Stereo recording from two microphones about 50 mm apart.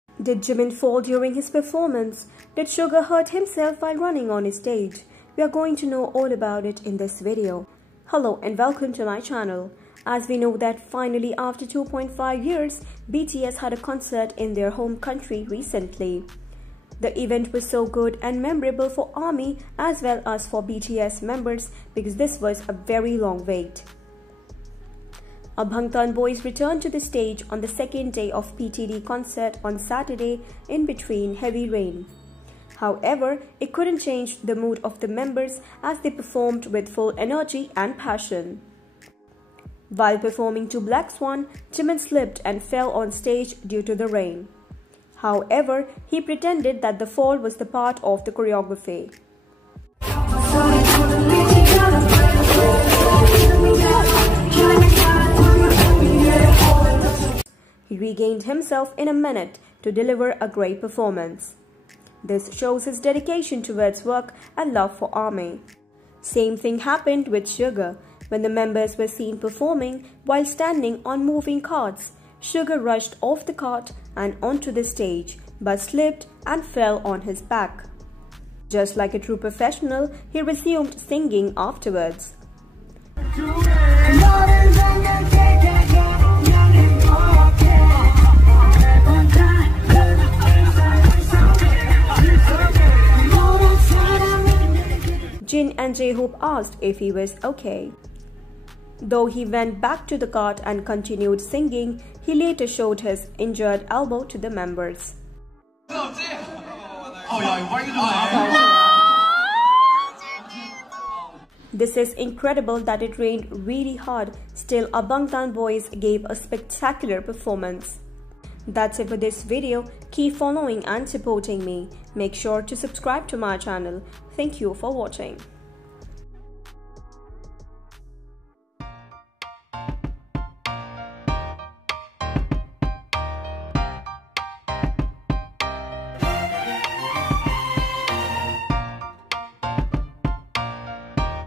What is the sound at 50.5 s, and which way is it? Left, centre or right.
Music, left.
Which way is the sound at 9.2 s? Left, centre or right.
Centre.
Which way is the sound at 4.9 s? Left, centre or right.
Left.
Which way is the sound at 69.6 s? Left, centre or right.
Left.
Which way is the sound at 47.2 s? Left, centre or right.
Left.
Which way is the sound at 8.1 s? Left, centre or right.
Left.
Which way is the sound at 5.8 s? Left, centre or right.
Left.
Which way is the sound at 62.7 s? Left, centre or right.
Left.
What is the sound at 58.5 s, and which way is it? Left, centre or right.
Speech, left.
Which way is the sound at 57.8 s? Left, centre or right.
Left.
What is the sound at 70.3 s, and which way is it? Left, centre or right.
Speech, left.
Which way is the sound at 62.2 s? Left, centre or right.
Left.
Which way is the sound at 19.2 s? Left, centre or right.
Left.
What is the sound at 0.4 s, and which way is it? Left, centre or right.
A woman's voice, left.